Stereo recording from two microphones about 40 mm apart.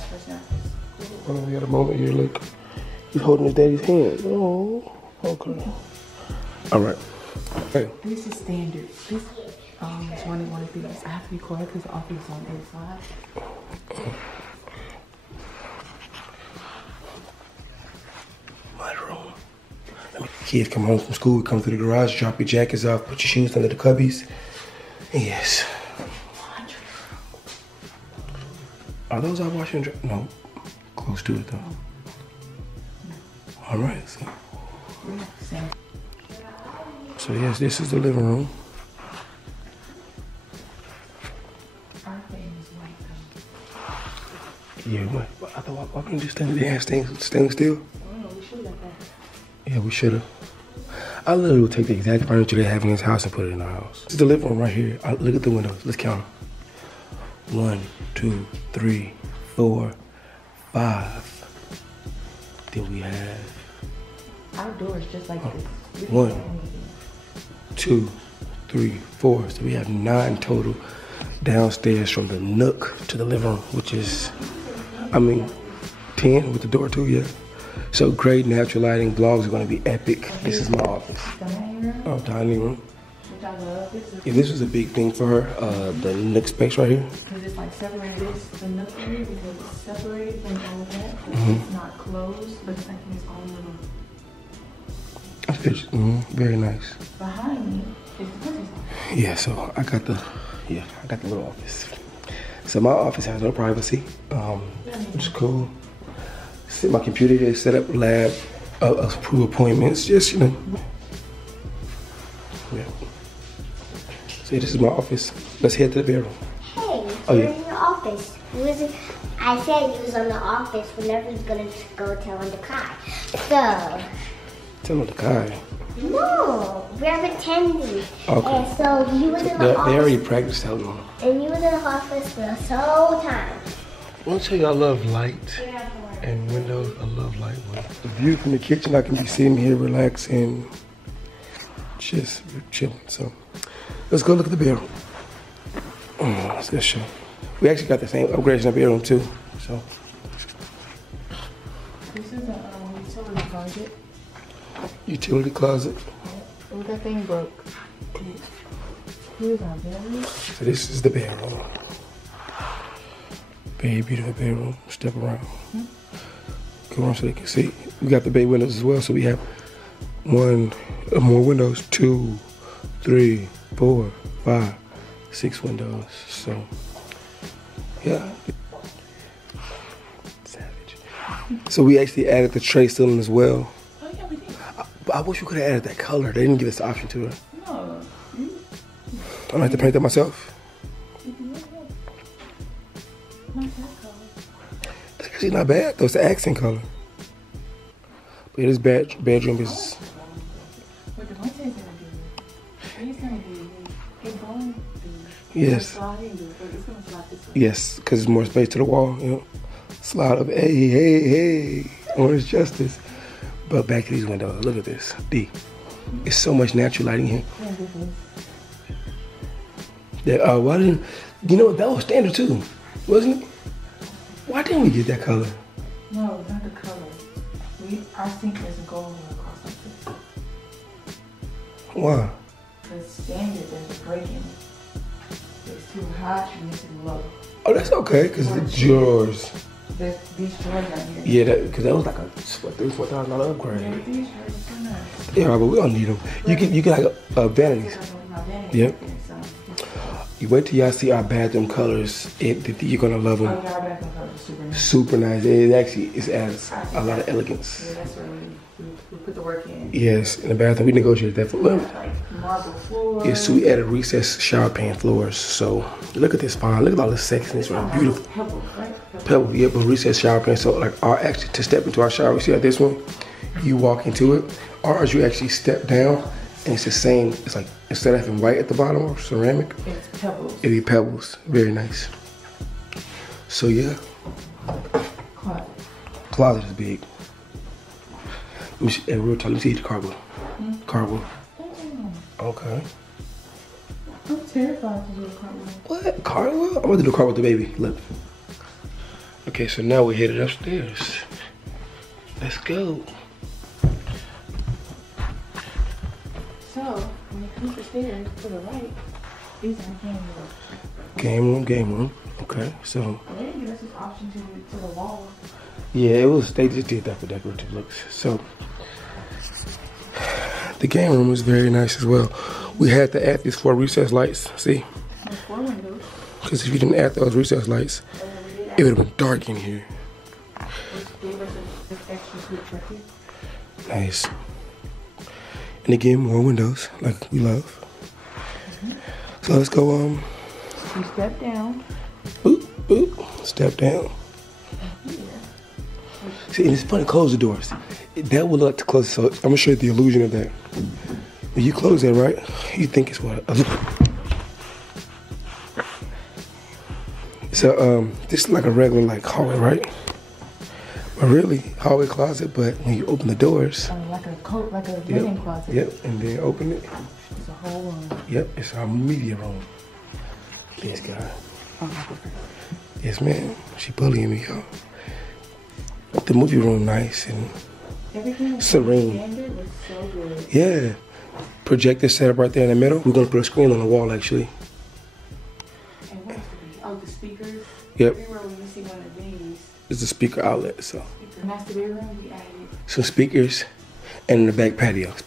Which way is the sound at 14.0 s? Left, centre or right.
Left.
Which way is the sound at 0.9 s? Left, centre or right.
Centre.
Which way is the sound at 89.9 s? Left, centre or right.
Centre.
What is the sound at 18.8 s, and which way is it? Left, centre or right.
Music, right.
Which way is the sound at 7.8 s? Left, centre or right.
Centre.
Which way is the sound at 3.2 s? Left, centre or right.
Centre.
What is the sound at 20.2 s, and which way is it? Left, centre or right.
Speech, centre.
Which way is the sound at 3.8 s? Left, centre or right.
Centre.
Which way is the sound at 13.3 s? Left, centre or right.
Centre.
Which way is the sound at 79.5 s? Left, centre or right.
Centre.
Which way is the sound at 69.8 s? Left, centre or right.
Centre.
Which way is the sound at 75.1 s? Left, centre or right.
Left.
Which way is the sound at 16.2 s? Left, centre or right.
Centre.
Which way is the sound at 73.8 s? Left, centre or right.
Centre.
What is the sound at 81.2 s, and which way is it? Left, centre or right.
Speech, centre.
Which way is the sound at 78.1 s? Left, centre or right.
Centre.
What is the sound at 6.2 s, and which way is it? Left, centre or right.
Music, centre.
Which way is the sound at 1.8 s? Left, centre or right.
Left.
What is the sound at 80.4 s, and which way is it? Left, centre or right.
Speech, centre.